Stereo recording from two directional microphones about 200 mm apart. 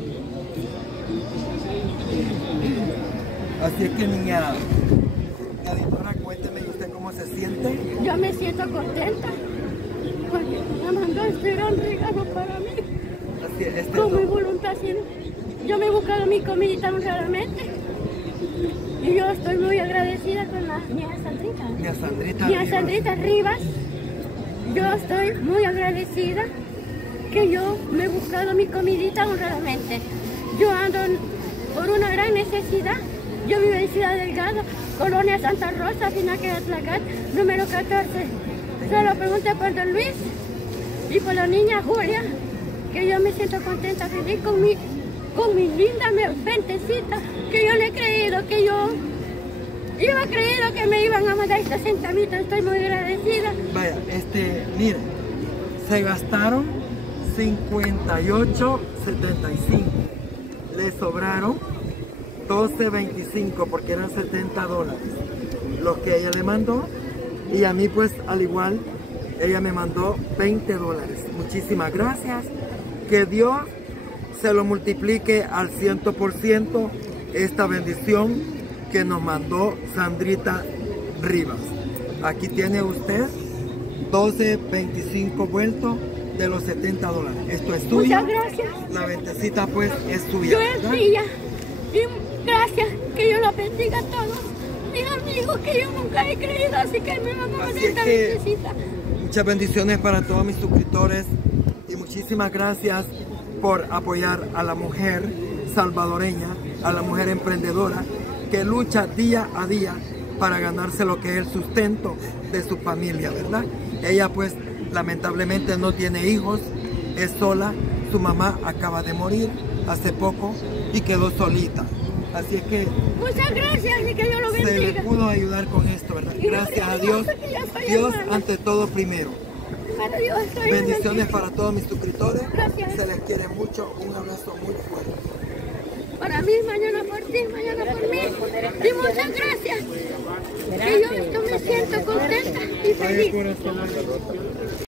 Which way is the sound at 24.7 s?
10° left (ahead or behind).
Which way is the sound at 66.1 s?
20° right (ahead or behind).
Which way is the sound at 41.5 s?
5° left (ahead or behind).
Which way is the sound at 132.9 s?
15° right (ahead or behind).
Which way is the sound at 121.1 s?
20° right (ahead or behind).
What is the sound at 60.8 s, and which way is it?
Speech, 10° right (ahead or behind).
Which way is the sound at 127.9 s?
25° right (ahead or behind).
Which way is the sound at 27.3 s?
10° left (ahead or behind).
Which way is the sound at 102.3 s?
15° right (ahead or behind).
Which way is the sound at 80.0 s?
20° right (ahead or behind).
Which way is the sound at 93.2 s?
Centre (ahead or behind).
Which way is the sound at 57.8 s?
15° right (ahead or behind).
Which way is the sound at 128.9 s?
40° right (ahead or behind).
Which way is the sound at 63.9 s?
25° right (ahead or behind).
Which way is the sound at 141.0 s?
Centre (ahead or behind).